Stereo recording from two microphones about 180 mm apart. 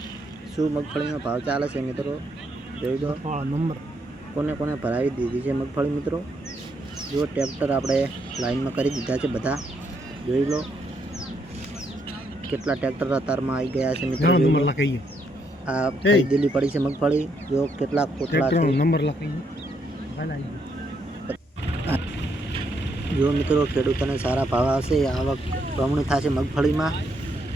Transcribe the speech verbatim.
શું મગફળીનો ભાવ ચાલે છે મિત્રો જોઈ દો નંબર કોને કોને ભરાવી દીધી છે મગફળી મિત્રો જો ટ્રેક્ટર આપણે લાઈનમાં કરી દીધા છે બધા જોઈ લો કેટલા ટ્રેક્ટર અતારમાં આવી ગયા છે મિત્રો આ ખરીદેલી પડી છે મગફળી જો કેટલા કોથળા છે નંબર લખાઈ જો મિત્રો ખેડૂતોને સારા ભાવ આવશે આવક બમણી થશે મગફળીમાં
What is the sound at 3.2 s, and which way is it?
Speech, 40° right (ahead or behind).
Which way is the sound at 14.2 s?
80° left.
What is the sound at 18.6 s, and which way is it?
Speech, 65° left (ahead or behind).